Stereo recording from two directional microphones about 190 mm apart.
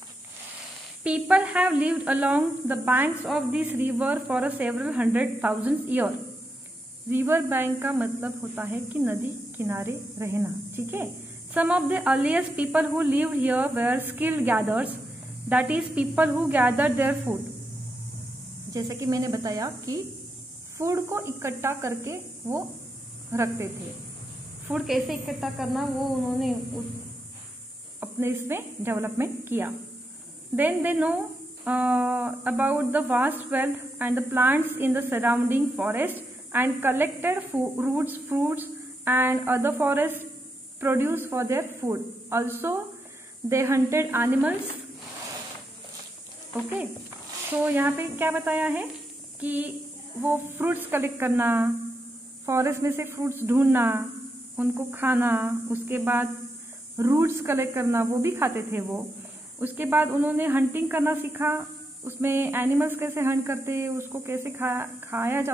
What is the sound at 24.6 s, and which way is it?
Speech, centre (ahead or behind).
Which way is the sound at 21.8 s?
15° right (ahead or behind).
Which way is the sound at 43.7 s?
15° right (ahead or behind).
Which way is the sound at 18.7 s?
15° right (ahead or behind).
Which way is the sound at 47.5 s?
10° right (ahead or behind).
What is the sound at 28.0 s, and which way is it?
Speech, 15° right (ahead or behind).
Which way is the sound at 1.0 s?
5° right (ahead or behind).